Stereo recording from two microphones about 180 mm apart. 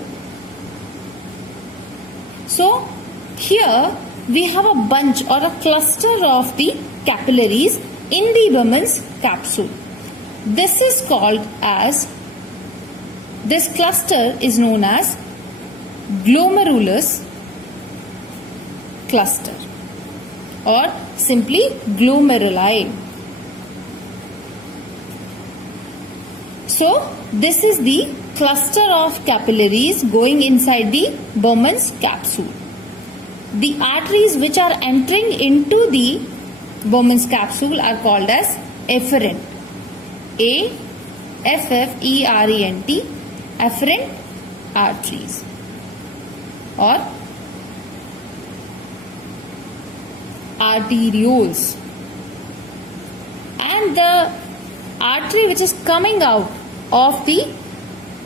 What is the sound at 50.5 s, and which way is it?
A woman's voice, 40° left (ahead or behind).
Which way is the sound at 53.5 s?
35° left (ahead or behind).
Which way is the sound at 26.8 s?
40° left (ahead or behind).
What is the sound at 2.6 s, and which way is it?
A woman's voice, 45° left (ahead or behind).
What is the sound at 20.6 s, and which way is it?
A woman's voice, 50° left (ahead or behind).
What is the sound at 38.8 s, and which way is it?
A woman's voice, 45° left (ahead or behind).